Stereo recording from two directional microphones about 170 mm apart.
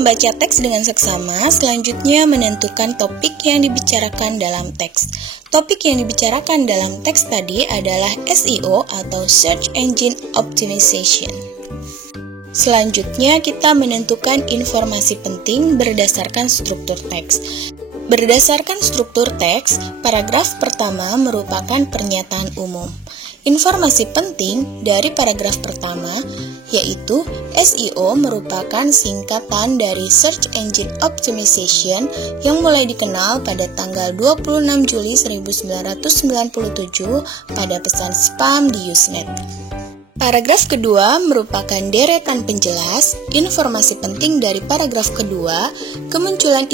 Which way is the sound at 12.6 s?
30° right (ahead or behind).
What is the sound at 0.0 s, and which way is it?
A woman's voice, 35° right (ahead or behind).